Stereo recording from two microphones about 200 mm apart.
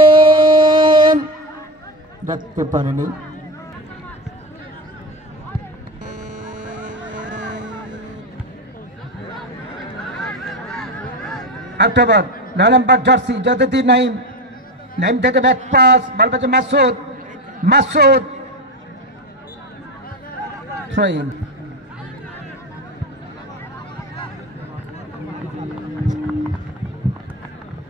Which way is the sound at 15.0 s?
60° right (ahead or behind).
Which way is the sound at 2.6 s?
20° right (ahead or behind).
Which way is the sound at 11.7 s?
60° right (ahead or behind).